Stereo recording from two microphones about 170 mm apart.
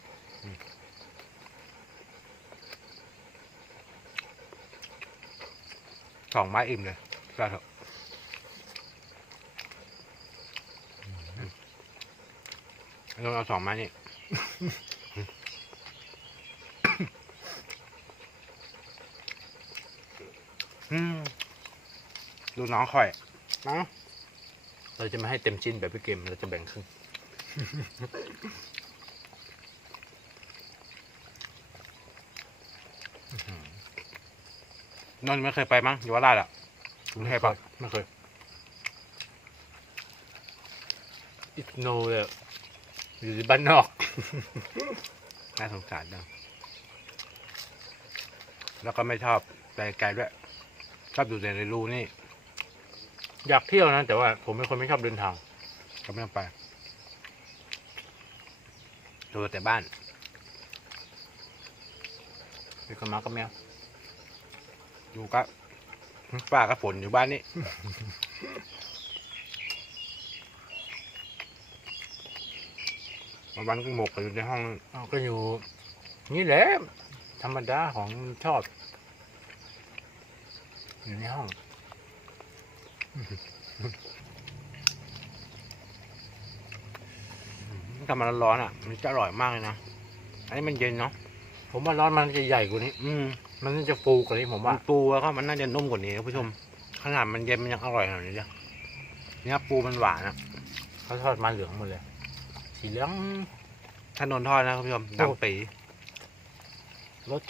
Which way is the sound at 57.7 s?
5° left (ahead or behind).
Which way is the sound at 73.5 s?
Centre (ahead or behind).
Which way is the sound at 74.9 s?
15° right (ahead or behind).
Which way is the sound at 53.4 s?
20° right (ahead or behind).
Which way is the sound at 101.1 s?
20° right (ahead or behind).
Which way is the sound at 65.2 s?
10° left (ahead or behind).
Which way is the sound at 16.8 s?
10° right (ahead or behind).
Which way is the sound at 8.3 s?
10° left (ahead or behind).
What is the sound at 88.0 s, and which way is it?
Speech, 5° left (ahead or behind).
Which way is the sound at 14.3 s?
15° right (ahead or behind).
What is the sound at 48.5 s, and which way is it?
Speech, 5° left (ahead or behind).